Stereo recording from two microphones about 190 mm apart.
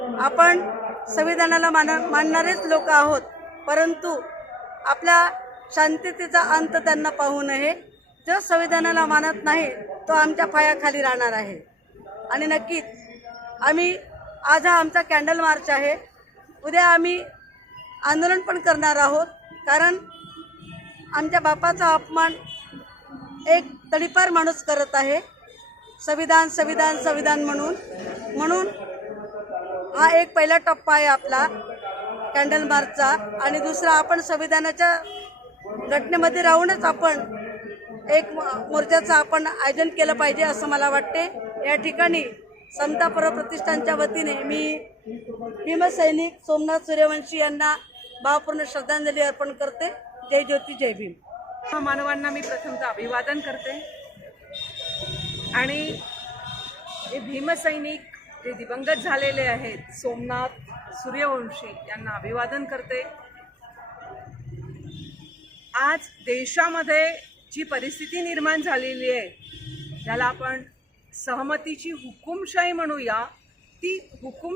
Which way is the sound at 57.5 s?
10° right (ahead or behind).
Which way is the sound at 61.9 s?
5° right (ahead or behind).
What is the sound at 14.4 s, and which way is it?
A woman's voice, 10° right (ahead or behind).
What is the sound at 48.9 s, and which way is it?
Speech, 15° right (ahead or behind).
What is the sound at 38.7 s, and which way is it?
Speech, 25° right (ahead or behind).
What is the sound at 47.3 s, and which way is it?
Speech, 15° right (ahead or behind).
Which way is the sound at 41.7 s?
5° right (ahead or behind).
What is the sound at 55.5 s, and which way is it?
Speech, centre (ahead or behind).